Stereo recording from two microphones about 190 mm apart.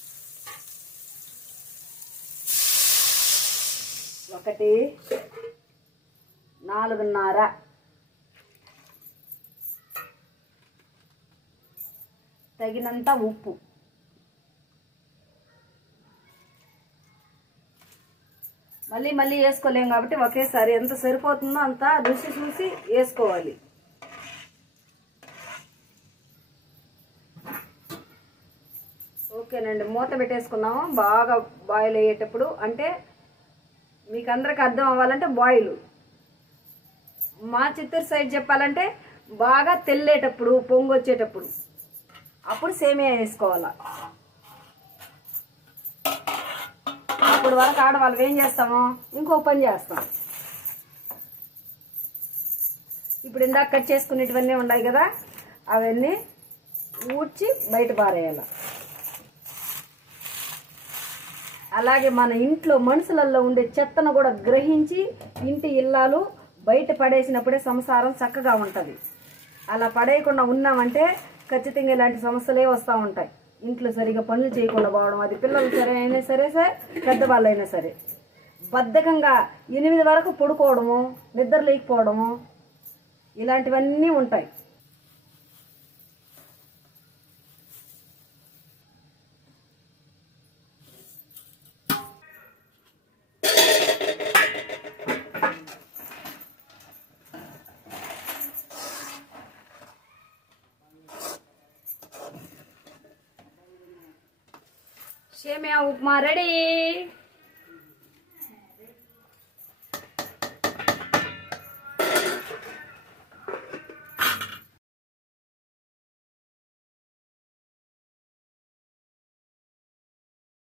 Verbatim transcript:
ఒకటి నాలుగున్నర తగినంత ఉప్పు మళ్ళీ మళ్ళీ వేసుకోలేం కాబట్టి ఒకేసారి ఎంత సరిపోతుందో అంత రుచి చూసి వేసుకోవాలి. ఓకేనండి, మూత పెట్టేసుకున్నాము. బాగా బాయిల్ అయ్యేటప్పుడు అంటే మీకు అందరికి అర్థం అవ్వాలంటే బాయిల్, మా చిత్తూరు సైడ్ చెప్పాలంటే బాగా తెల్లేటప్పుడు పొంగు వచ్చేటప్పుడు అప్పుడు సేమియా వేసుకోవాలి. అప్పుడు వరకు ఆడవాళ్ళు ఏం చేస్తాము, ఇంకో పని చేస్తాం. ఇప్పుడు ఇందాక కట్ చేసుకునేటివన్నీ ఉన్నాయి కదా, అవన్నీ ఊడ్చి బయట పారేయాలి. అలాగే మన ఇంట్లో మనుషులలో ఉండే చెత్తను కూడా గ్రహించి ఇంటి ఇల్లాలు బయట పడేసినప్పుడే సంసారం చక్కగా ఉంటుంది. అలా పడేయకుండా ఉన్నామంటే ఖచ్చితంగా ఇలాంటి సమస్యలే వస్తూ ఉంటాయి. ఇంట్లో సరిగా పనులు చేయకుండా పోవడం, అది పిల్లలు సరే అయినా సరే సరే పెద్దవాళ్ళు అయినా సరే బద్ధకంగా ఎనిమిది వరకు పడుకోవడము, నిద్ర లేకపోవడము, ఇలాంటివన్నీ ఉంటాయి. సేమియా ఉప్మా రెడీ.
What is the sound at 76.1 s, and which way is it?
Speech, 15° right (ahead or behind).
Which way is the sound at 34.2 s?
Centre (ahead or behind).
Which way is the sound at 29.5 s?
Centre (ahead or behind).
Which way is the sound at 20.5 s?
5° right (ahead or behind).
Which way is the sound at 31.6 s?
Centre (ahead or behind).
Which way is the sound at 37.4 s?
Centre (ahead or behind).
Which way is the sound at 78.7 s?
20° right (ahead or behind).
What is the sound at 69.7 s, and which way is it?
A woman's voice, 15° right (ahead or behind).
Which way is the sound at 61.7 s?
15° right (ahead or behind).